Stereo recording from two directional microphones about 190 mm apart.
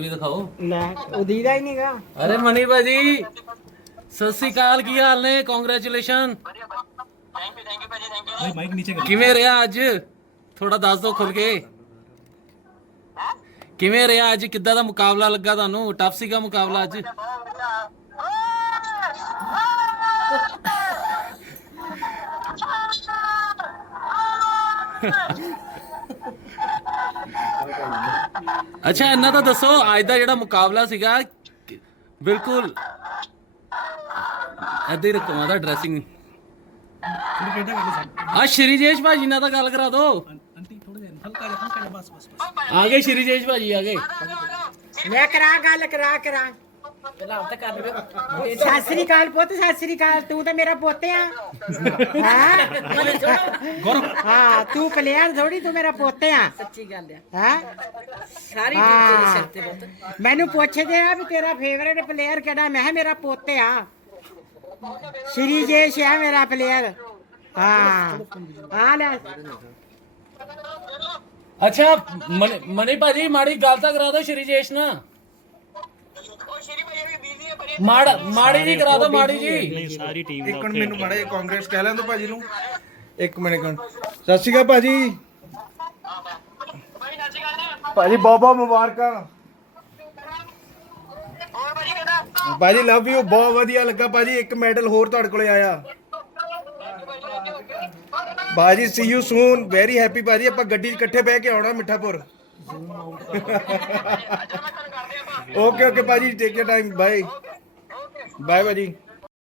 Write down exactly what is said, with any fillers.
ਵੀ ਦਿਖਾਓ ਲੈ ਉਹ ਦੀਦਾ ਹੀ ਨਹੀਂਗਾ। ਅਰੇ ਮਨੀ ਭਾਜੀ ਸਤਿ ਸ੍ਰੀ ਅਕਾਲ, ਕੀ ਹਾਲ ਨੇ? Congratulation. Thank you thank you ਭਾਜੀ ਥੈਂਕ ਯੂ। ਮਾਈਕ ਨੀਚੇ ਕਰ। ਕਿਵੇਂ ਰਿਹਾ ਅੱਜ? ਥੋੜਾ ਦੱਸ ਦੋ ਖੁੱਲ ਕੇ। ਕਿਵੇਂ ਰਿਹਾ ਅੱਜ? ਕਿੱਦਾਂ ਦਾ ਮੁਕਾਬਲਾ ਲੱਗਾ ਤੁਹਾਨੂੰ? ਟਫ ਸੀਗਾ ਮੁਕਾਬਲਾ ਅੱਜ? ਅੱਛਾ ਇਹਨਾਂ ਦਾ ਦੱਸੋ ਅੱਜ ਦਾ ਜਿਹੜਾ ਮੁਕਾਬਲਾ ਸੀਗਾ ਬਿਲਕੁਲ ਏਦਾਂ ਹੀ ਰੱਖਵਾ ਦਾ ਡਰੈਸਿੰਗ। ਆ ਸ਼੍ਰੀਜੇਸ਼ ਭਾਜੀ ਨਾਲ ਤਾਂ ਗੱਲ ਕਰਾ ਦੋ। ਆਂਟੀ ਥੋੜਾ ਜਿਹਾ ਹਲਕਾ ਜਿਹਾ ਹਲਕਾ ਜਿਹਾ ਬਸ ਬਸ ਆ ਗਏ ਸ਼੍ਰੀਜੇਸ਼ ਭਾਜੀ ਆ ਗਏ। ਮੈਂ ਕਰਾ ਗੱਲ ਕਰਾ ਕਰਾ ਪਹਿਲਾਂ ਤਾਂ ਕਰ ਲਵੇ। ਸਤਿ ਸ੍ਰੀ ਅਕਾਲ ਪੁੱਤ, ਸਤਿ ਸ੍ਰੀ ਅਕਾਲ। ਤੂੰ ਤਾਂ ਮੇਰਾ ਪੁੱਤ ਆ। ਹਾਂ ਤੂੰ ਪਲੇਅਰ ਥੋੜੀ, ਤੂੰ ਮੇਰਾ ਪੁੱਤ ਆ। ਸੱਚੀ ਗੱਲ ਆ। ਹਾਂ ਸਾਰੀ ਟੀਮ ਦੇ ਸਿਰ ਤੇ ਪੁੱਤ। ਮੈਨੂੰ ਪੁੱਛਦੇ ਆ ਵੀ ਤੇਰਾ ਫੇਵਰੇਟ ਪਲੇਅਰ ਕਿਹੜਾ? ਮੈਂ ਕਿਹਾ ਮੇਰਾ ਪੁੱਤ ਆ ਸ਼੍ਰੀਜੇਸ਼ ਆ ਮੇਰਾ ਪਲੇਅਰ। ਹਾਂ ਆ ਲੈ। ਅੱਛਾ ਮਨੀ ਭਾਜੀ ਮਾੜੀ ਗੱਲ ਤਾਂ ਕਰਾ ਦੋ ਸ਼੍ਰੀਜੇਸ਼ ਨਾ। ਮਾੜਾ ਮਾੜੀ ਜੀ ਕਰਾ ਦੋ ਮਾੜੀ ਜੀ। ਸਾਰੀ ਟੀਮ ਇੱਕ ਮਿੰਟ ਮੈਨੂੰ ਮਾੜਾ ਕਾਂਗਰਸ ਕਹਿ ਲੈਣ ਦੋ ਭਾਜੀ ਨੂੰ। ਇੱਕ ਮਿੰਟ। ਸਤਿ ਸ਼੍ਰੀ ਅਕਾਲ ਭਾਜੀ। ਭਾਜੀ ਬਹੁਤ ਬਹੁਤ ਮੁਬਾਰਕਾਂ ਭਾਜੀ। Love you. ਬਹੁਤ ਵਧੀਆ ਲੱਗਾ ਭਾਜੀ। ਇੱਕ ਮੈਡਲ ਹੋਰ ਤੁਹਾਡੇ ਕੋਲੇ ਆਇਆ ਭਾਜੀ। ਸੀ ਯੂ ਸੂਨ। ਵੈਰੀ ਹੈਪੀ ਭਾਜੀ। ਆਪਾਂ ਗੱਡੀ 'ਚ ਇਕੱਠੇ ਬਹਿ ਕੇ ਆਉਣਾ ਮਿੱਠਾਪੁਰ। ਓਕੇ ਓਕੇ ਭਾਜੀ, ਟੇਕ ਯਰ ਟਾਈਮ। ਬਾਏ ਬਾਏ ਭਾਜੀ।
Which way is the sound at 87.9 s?
10° right (ahead or behind).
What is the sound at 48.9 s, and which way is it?
A woman's voice, 65° left (ahead or behind).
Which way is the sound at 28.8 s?
65° right (ahead or behind).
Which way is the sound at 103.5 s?
50° left (ahead or behind).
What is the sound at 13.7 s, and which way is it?
Speech, 65° right (ahead or behind).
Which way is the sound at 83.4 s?
40° right (ahead or behind).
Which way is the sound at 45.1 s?
50° left (ahead or behind).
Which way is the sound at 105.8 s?
45° left (ahead or behind).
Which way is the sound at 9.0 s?
60° right (ahead or behind).